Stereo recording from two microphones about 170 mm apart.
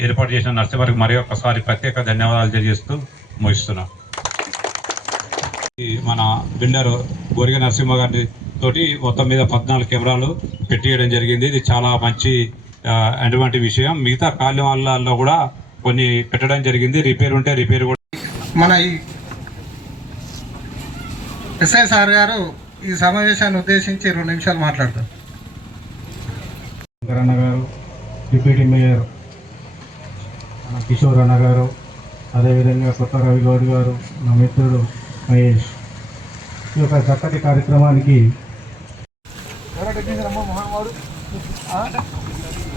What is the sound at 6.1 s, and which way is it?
Speech, 25° left (ahead or behind).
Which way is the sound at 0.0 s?
10° left (ahead or behind).